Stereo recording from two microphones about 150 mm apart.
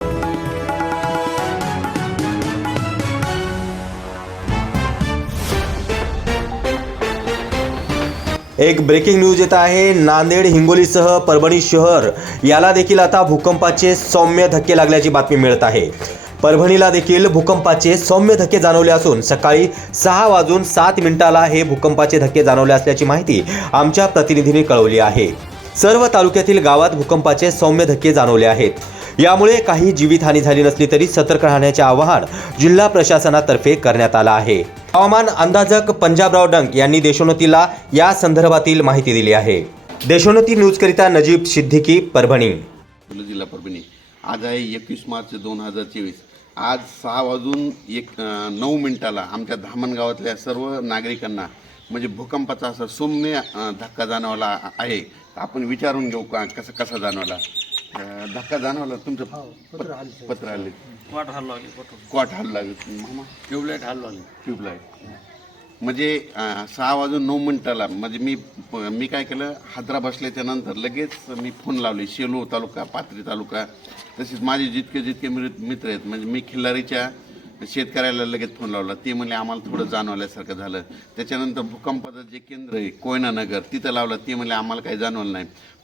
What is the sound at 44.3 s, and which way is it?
A man's voice, 50° left (ahead or behind).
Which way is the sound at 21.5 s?
Centre (ahead or behind).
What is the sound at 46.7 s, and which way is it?
Speech, 20° left (ahead or behind).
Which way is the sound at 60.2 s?
Centre (ahead or behind).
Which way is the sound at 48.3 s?
Centre (ahead or behind).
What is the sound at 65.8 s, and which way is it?
A man's voice, centre (ahead or behind).